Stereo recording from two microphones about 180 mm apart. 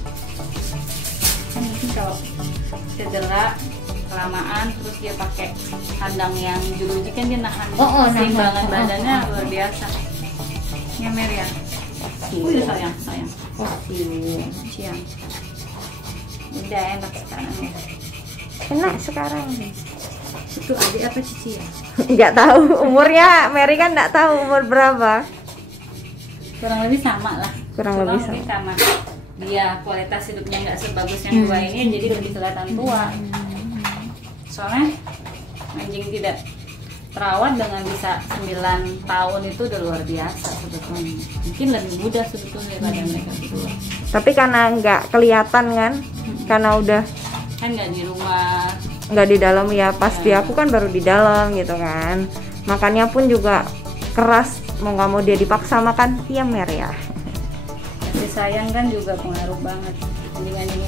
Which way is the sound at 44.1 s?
5° left (ahead or behind).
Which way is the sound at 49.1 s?
Centre (ahead or behind).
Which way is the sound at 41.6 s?
35° right (ahead or behind).